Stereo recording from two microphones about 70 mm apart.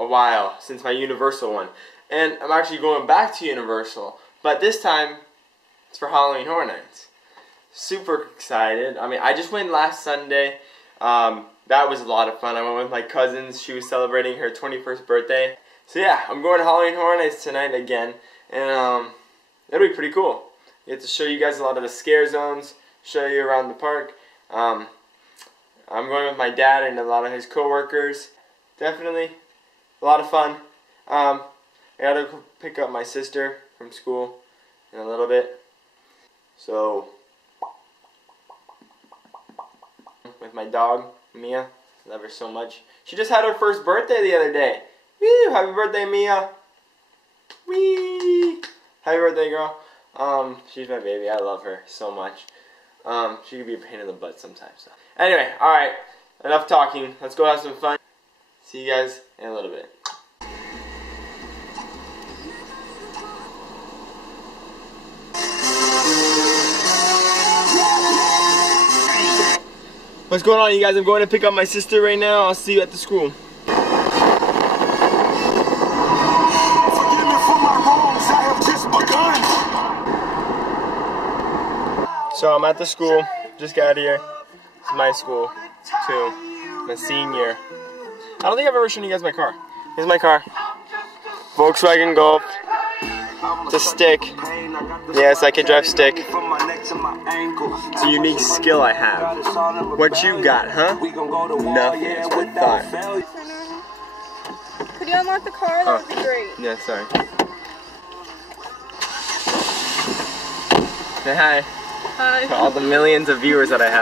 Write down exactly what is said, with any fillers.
a while since my Universal one. And I'm actually going back to Universal, but this time it's for Halloween Horror Nights. Super excited. I mean, I just went last Sunday. Um, that was a lot of fun. I went with my cousins. She was celebrating her twenty-first birthday. So yeah, I'm going to Halloween Horror Nights tonight again, and um, it'll be pretty cool. Get to show you guys a lot of the scare zones, show you around the park. Um, I'm going with my dad and a lot of his co-workers. Definitely a lot of fun. Um, I gotta go pick up my sister from school in a little bit. So, with my dog, Mia. Love her so much. She just had her first birthday the other day. Woo! Happy birthday, Mia! Wee! Happy birthday, girl. Um, she's my baby. I love her so much. Um, she can be a pain in the butt sometimes. So. Anyway, alright. Enough talking. Let's go have some fun. See you guys in a little bit. What's going on, you guys? I'm going to pick up my sister right now. I'll see you at the school. So I'm at the school, just got here. It's my school, too. I'm a senior. I don't think I've ever shown you guys my car. Here's my car. Volkswagen Golf. It's a stick. Yes, I can drive stick. It's a unique skill I have. What you got, huh? Nothing, is what I thought. Could you unlock the car? That would be great. Yeah, sorry. Say hi. Hi. To all the millions of viewers that I have.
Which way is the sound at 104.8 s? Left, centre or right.
Left.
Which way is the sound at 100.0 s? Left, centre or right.
Left.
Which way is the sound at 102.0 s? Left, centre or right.
Left.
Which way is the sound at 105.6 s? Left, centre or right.
Left.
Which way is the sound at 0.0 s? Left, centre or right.
Centre.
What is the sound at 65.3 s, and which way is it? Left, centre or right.
Music, left.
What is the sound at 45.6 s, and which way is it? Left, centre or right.
Speech, centre.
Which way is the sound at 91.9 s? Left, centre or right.
Centre.